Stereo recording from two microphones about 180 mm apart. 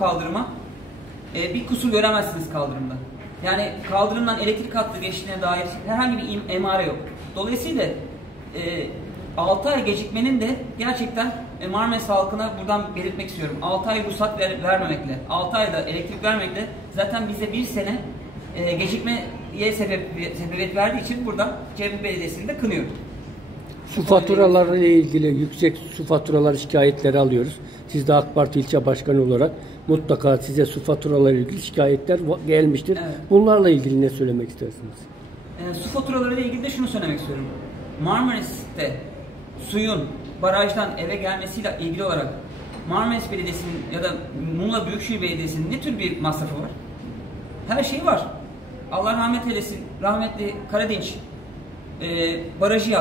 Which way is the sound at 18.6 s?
10° right (ahead or behind).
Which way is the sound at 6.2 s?
10° right (ahead or behind).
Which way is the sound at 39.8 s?
10° right (ahead or behind).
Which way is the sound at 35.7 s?
10° right (ahead or behind).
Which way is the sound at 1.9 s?
10° right (ahead or behind).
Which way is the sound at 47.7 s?
10° right (ahead or behind).